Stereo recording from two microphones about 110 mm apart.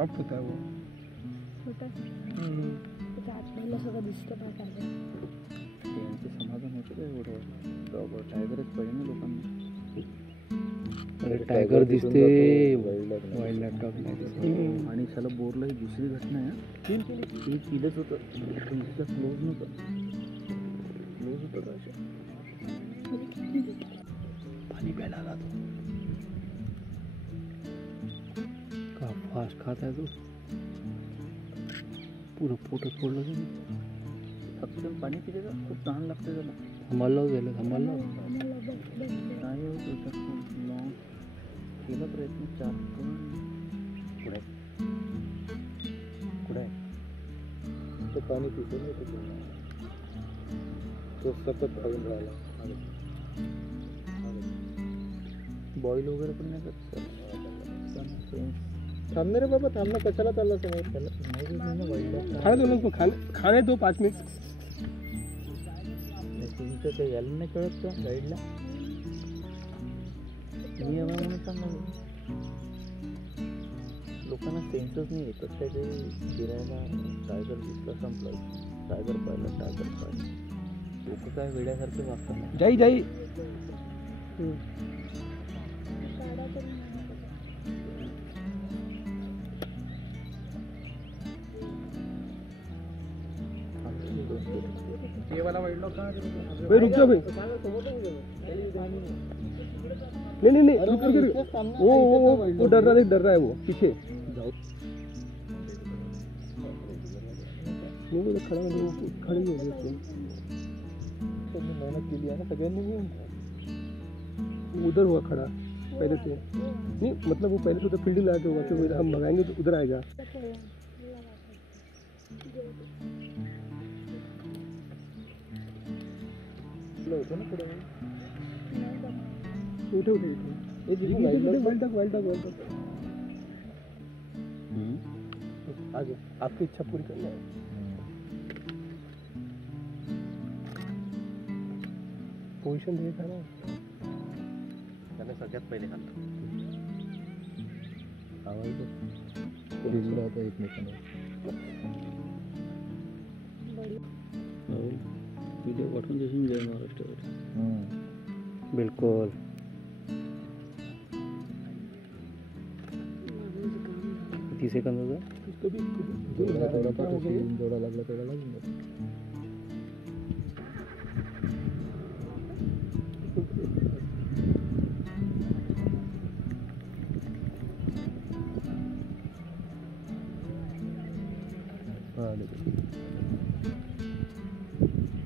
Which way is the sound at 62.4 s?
55° left (ahead or behind).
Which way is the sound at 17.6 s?
30° right (ahead or behind).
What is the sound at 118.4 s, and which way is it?
Speech, 70° left (ahead or behind).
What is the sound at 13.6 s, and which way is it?
Speech, 25° right (ahead or behind).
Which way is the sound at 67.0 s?
25° right (ahead or behind).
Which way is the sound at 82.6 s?
45° left (ahead or behind).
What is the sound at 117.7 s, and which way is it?
Speech, 55° left (ahead or behind).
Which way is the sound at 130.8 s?
50° left (ahead or behind).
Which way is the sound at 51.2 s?
35° left (ahead or behind).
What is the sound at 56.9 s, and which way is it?
Music, centre (ahead or behind).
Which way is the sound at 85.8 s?
Centre (ahead or behind).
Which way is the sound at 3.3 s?
45° left (ahead or behind).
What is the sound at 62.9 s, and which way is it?
Speech, 65° left (ahead or behind).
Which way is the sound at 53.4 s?
Centre (ahead or behind).